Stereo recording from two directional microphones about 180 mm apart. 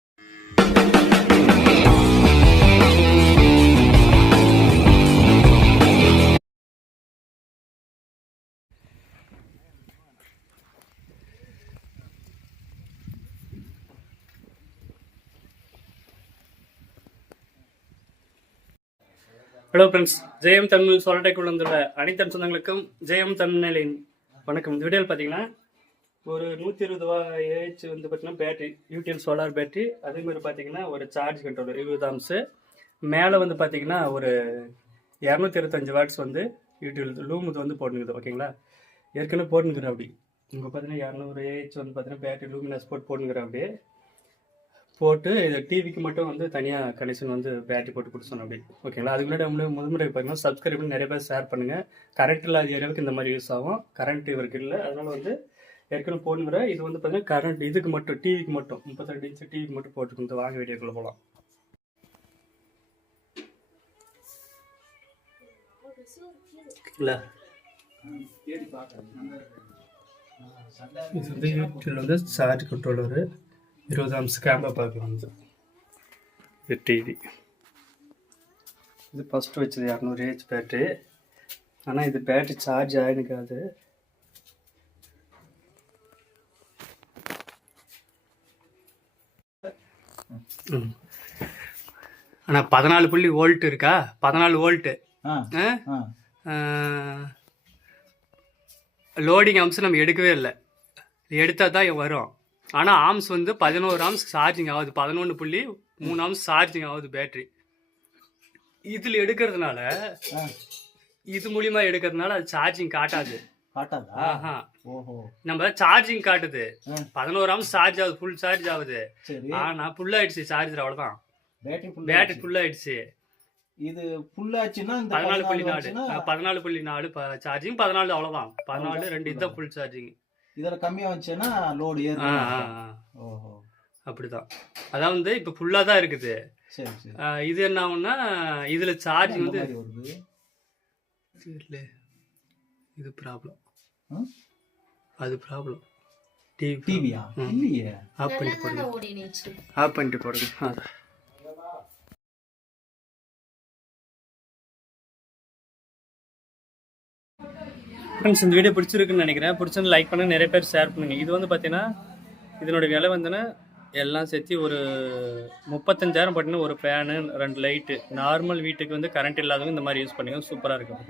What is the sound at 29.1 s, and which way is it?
Speech, 5° right (ahead or behind).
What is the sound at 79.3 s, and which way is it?
Speech, centre (ahead or behind).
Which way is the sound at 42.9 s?
15° right (ahead or behind).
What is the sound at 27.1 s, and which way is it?
Speech, 5° left (ahead or behind).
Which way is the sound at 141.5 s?
5° left (ahead or behind).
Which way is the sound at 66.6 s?
15° right (ahead or behind).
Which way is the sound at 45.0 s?
20° right (ahead or behind).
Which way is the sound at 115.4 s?
Centre (ahead or behind).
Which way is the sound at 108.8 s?
5° left (ahead or behind).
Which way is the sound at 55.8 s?
10° right (ahead or behind).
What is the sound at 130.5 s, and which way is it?
Speech, 40° left (ahead or behind).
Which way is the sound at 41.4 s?
20° right (ahead or behind).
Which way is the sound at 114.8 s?
15° left (ahead or behind).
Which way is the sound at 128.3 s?
5° left (ahead or behind).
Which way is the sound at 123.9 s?
35° left (ahead or behind).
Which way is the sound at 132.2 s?
5° left (ahead or behind).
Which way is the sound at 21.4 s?
10° right (ahead or behind).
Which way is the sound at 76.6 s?
10° right (ahead or behind).